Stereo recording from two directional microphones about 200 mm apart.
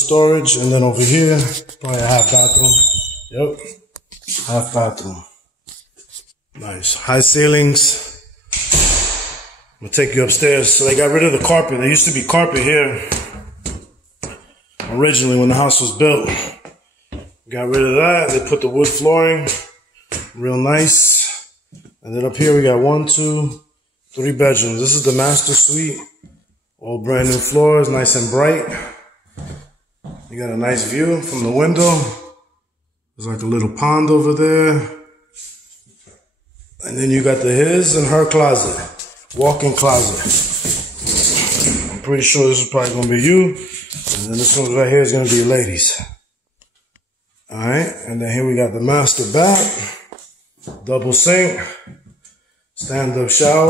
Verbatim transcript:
storage, and then over here, probably a half bathroom. Yep, half bathroom. Nice, high ceilings. I'm gonna take you upstairs. So they got rid of the carpet. There used to be carpet here. Originally, when the house was built, got rid of that. They put the wood flooring, real nice. And then up here we got one, two, three bedrooms. This is the master suite. All brand new floors, nice and bright. You got a nice view from the window. There's like a little pond over there. And then you got the his and her closet, walk-in closet. I'm pretty sure this is probably gonna be you. And then this one right here is gonna be ladies. All right, and then here we got the master bath, double sink, stand-up shower.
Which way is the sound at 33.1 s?
5° right (ahead or behind).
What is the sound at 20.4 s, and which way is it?
A man's voice, 15° left (ahead or behind).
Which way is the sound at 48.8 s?
25° left (ahead or behind).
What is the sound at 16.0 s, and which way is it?
A man's voice, 15° left (ahead or behind).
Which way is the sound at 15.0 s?
25° left (ahead or behind).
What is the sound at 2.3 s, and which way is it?
Speech, 35° left (ahead or behind).